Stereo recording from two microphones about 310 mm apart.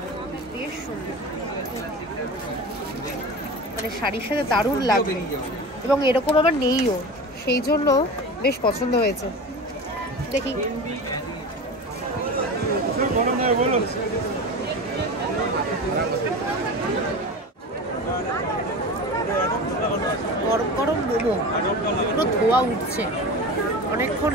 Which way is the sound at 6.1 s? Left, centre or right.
Centre.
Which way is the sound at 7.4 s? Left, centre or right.
Left.